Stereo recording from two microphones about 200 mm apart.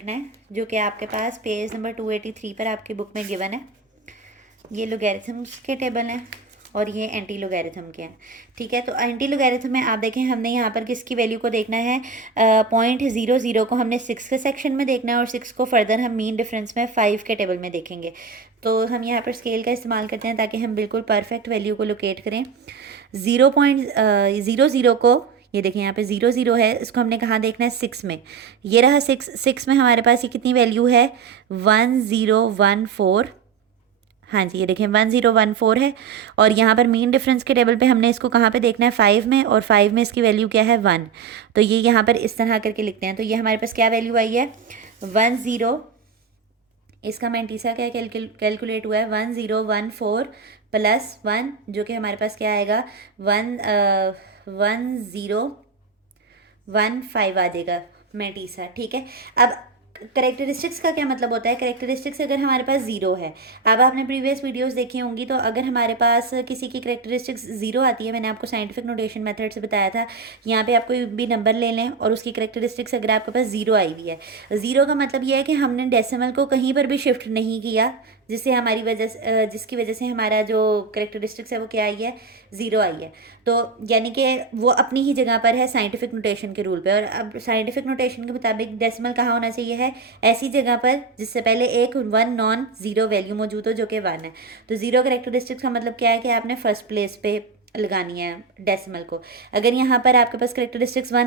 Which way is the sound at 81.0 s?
50° right (ahead or behind).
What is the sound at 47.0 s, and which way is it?
A woman's voice, 55° right (ahead or behind).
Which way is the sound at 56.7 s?
55° right (ahead or behind).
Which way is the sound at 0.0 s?
35° right (ahead or behind).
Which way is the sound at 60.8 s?
50° right (ahead or behind).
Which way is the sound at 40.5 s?
55° right (ahead or behind).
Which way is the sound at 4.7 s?
35° right (ahead or behind).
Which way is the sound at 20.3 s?
50° right (ahead or behind).